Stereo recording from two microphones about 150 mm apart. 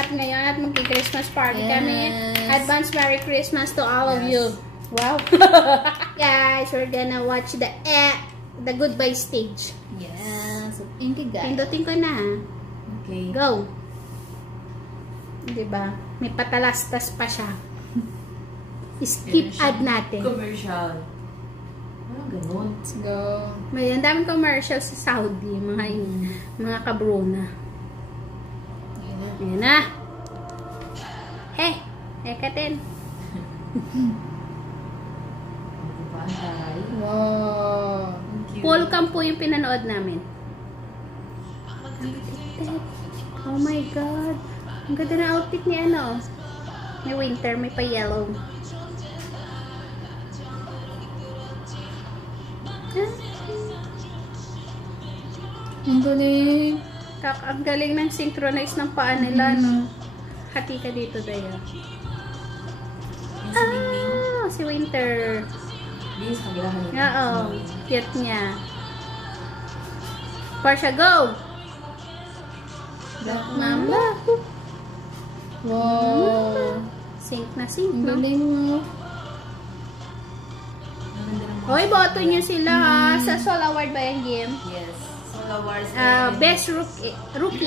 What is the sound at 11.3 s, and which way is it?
A woman's voice, 15° left (ahead or behind).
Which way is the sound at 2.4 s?
25° left (ahead or behind).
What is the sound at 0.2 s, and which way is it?
Speech, 20° left (ahead or behind).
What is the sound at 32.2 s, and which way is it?
A woman's voice, 15° left (ahead or behind).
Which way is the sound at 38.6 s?
10° left (ahead or behind).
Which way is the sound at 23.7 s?
15° left (ahead or behind).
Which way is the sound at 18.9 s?
15° left (ahead or behind).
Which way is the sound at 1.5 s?
30° right (ahead or behind).